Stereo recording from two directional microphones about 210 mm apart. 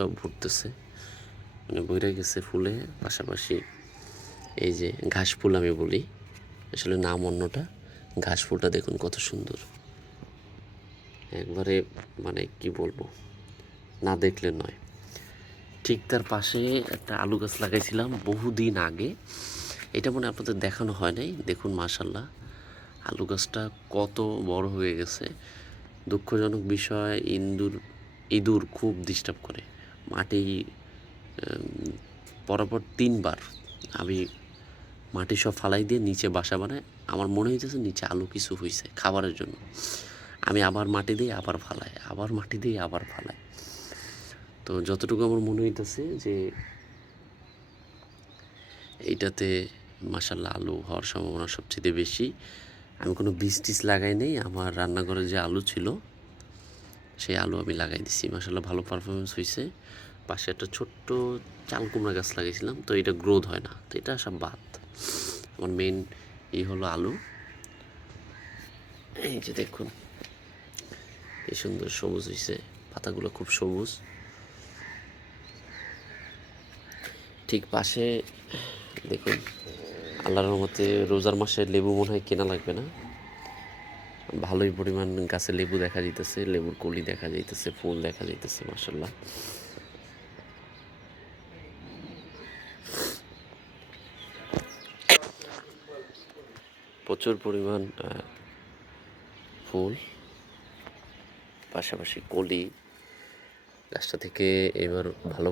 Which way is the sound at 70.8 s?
10° left (ahead or behind).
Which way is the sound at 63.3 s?
5° left (ahead or behind).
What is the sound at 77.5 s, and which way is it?
Speech, 20° left (ahead or behind).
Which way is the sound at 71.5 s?
5° left (ahead or behind).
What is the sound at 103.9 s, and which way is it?
Speech, 15° left (ahead or behind).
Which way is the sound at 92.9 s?
10° left (ahead or behind).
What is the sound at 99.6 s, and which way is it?
Speech, 20° left (ahead or behind).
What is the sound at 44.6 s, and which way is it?
Speech, 5° right (ahead or behind).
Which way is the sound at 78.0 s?
5° left (ahead or behind).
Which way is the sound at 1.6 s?
25° left (ahead or behind).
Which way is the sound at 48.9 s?
Centre (ahead or behind).